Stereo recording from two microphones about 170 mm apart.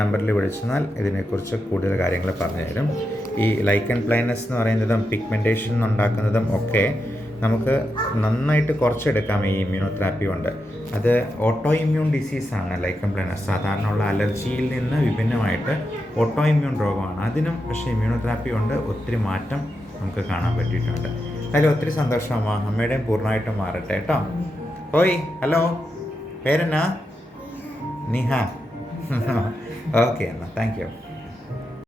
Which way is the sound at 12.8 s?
5° left (ahead or behind).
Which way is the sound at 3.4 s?
10° left (ahead or behind).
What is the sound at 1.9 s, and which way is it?
Speech, 15° left (ahead or behind).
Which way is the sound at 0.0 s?
5° left (ahead or behind).